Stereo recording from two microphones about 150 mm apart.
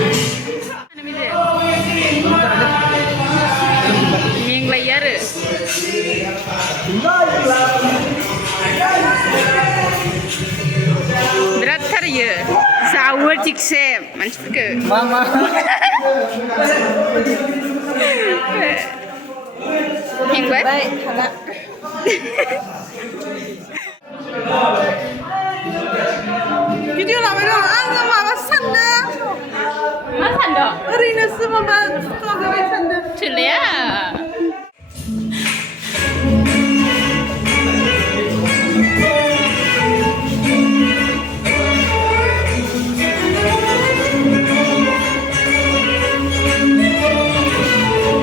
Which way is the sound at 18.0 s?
20° right (ahead or behind).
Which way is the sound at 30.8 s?
10° right (ahead or behind).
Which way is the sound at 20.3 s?
Centre (ahead or behind).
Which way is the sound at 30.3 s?
15° left (ahead or behind).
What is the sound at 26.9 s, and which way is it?
Music, 10° right (ahead or behind).